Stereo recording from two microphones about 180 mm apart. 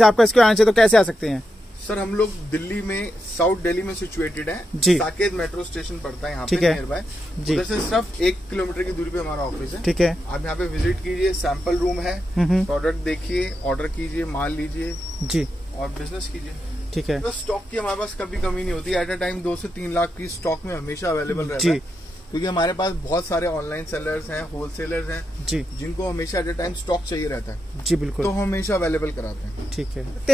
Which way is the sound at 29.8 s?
Centre (ahead or behind).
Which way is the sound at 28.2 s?
15° left (ahead or behind).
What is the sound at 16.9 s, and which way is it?
Speech, centre (ahead or behind).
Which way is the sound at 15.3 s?
5° right (ahead or behind).